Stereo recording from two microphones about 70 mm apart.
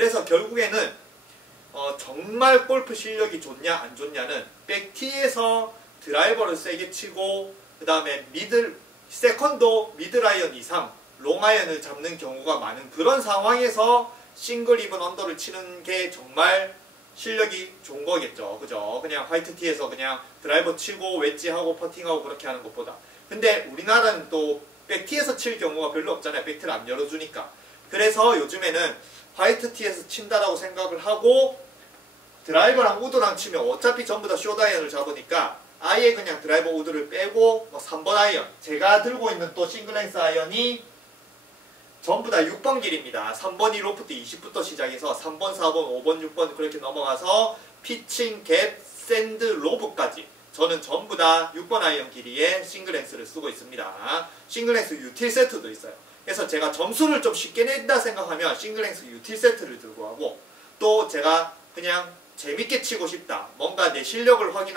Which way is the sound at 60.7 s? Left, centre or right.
Centre.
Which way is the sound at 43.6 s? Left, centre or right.
Centre.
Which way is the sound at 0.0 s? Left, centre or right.
Centre.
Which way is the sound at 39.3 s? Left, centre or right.
Centre.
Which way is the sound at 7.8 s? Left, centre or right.
Centre.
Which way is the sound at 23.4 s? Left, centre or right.
Centre.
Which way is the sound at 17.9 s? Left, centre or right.
Right.